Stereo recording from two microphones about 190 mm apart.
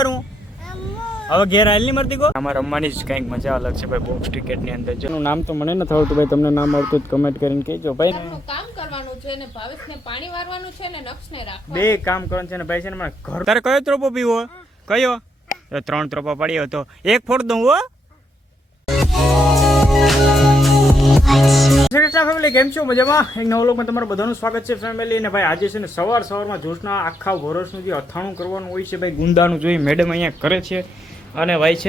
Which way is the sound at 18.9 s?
Centre (ahead or behind).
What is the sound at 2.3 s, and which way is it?
A man's voice, centre (ahead or behind).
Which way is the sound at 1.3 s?
25° left (ahead or behind).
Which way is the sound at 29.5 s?
5° right (ahead or behind).